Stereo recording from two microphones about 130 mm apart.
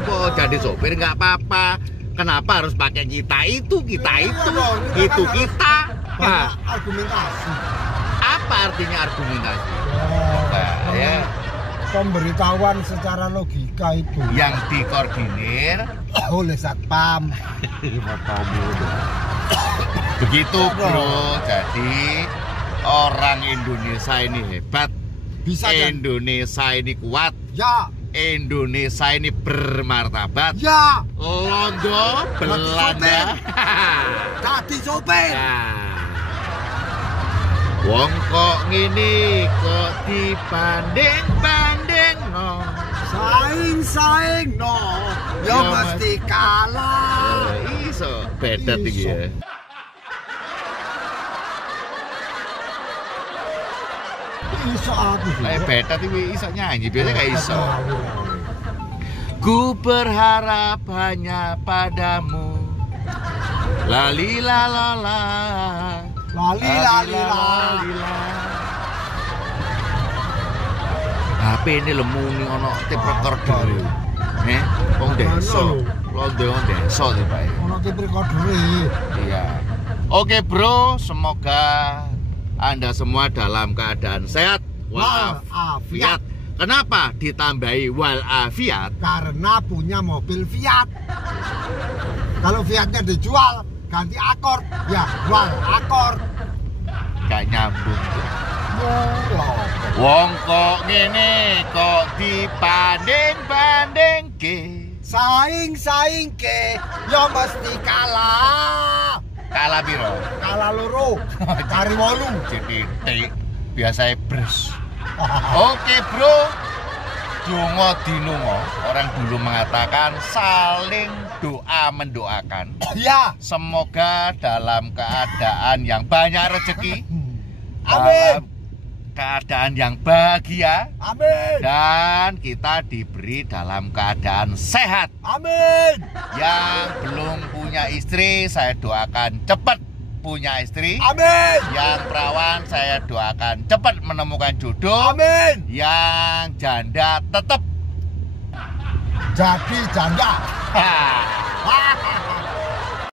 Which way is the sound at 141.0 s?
35° right (ahead or behind).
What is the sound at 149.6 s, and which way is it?
A man's voice, centre (ahead or behind).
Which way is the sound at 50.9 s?
Centre (ahead or behind).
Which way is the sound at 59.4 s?
5° left (ahead or behind).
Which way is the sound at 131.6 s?
10° left (ahead or behind).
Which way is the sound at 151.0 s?
Centre (ahead or behind).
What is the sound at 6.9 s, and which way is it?
Speech, centre (ahead or behind).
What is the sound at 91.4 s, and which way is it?
Snicker, centre (ahead or behind).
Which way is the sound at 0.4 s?
10° left (ahead or behind).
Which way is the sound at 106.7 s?
Centre (ahead or behind).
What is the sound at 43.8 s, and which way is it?
Speech, 15° right (ahead or behind).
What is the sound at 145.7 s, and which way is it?
Speech, 10° left (ahead or behind).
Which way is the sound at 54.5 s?
Centre (ahead or behind).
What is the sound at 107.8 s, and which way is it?
Speech, 40° right (ahead or behind).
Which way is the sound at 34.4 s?
20° right (ahead or behind).